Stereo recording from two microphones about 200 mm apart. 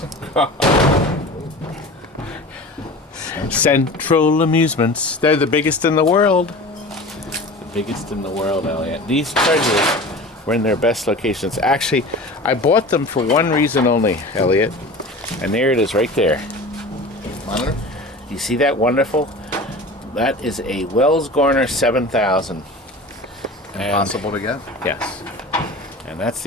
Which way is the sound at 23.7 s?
5° left (ahead or behind).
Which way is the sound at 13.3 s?
15° left (ahead or behind).